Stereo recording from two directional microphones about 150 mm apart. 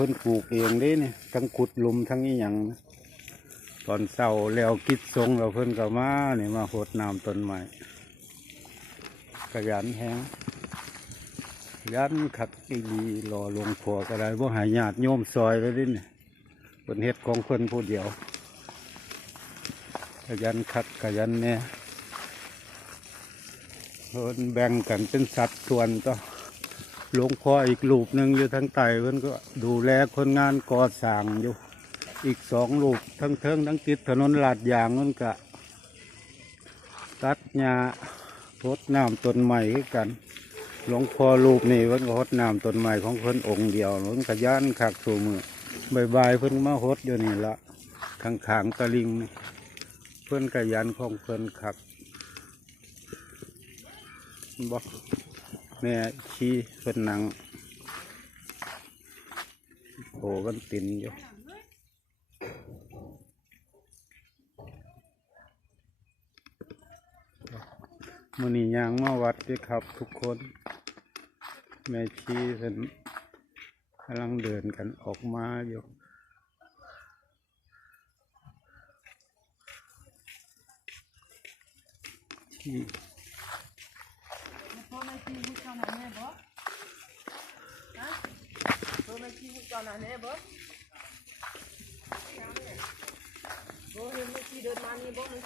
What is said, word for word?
เพิ่นปลูกเองเด้เนี่ยทั้งขุดหลุมทั้งอีหยังตอนเช้าแล้วกิดทรงเราเพิ่นก็มาเนี่ยมาโหดน้ำต้นไม้ขยันแห้งยันขัดอีดีรอลงครัวก็ได้บ่หายญาติโยมซอยเลยดิเนี่ยเพิ่นเฮ็ดของเพิ่นผู้เดียวขยันขัดขยันเนี่ยเพิ่นแบ่งกันเป็นสัดส่วนก็หลวงพ่ออีกรูปหนึ่งอยู่ทั้งใต้เพิ่นก็ดูแลคนงานก่อสร้างอยู่อีกสองรูปทั้งเทิงทั้งติดถนนลาดยางนั่นก็ตัดหญ้ารดน้ำต้นไม้คือกันหลวงพ่อรูปนี่เพิ่นก็รดน้ำต้นไม้ของเพิ่นองค์เดียวเพิ่นขยันขักสู่มือบ่ายๆเพิ่นมารดอยู่นี่ละข้างๆตะลิงนี่เพิ่นขยันของเพิ่นขักบ่แม่ชี้เพิ่นนั่งโผกันตินอยู่มื้อนี้ย่างมาวัดด้วยครับทุกคนแม่ชีเพิ่นกำลังเดินกันออกมาอยู่ที่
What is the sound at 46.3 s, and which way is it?
Speech, 5° left (ahead or behind).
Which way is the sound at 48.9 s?
5° left (ahead or behind).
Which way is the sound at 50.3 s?
10° left (ahead or behind).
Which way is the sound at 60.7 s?
15° left (ahead or behind).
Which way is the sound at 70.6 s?
20° left (ahead or behind).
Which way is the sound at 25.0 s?
10° right (ahead or behind).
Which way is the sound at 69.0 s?
20° left (ahead or behind).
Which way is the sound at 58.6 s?
20° left (ahead or behind).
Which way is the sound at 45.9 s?
20° right (ahead or behind).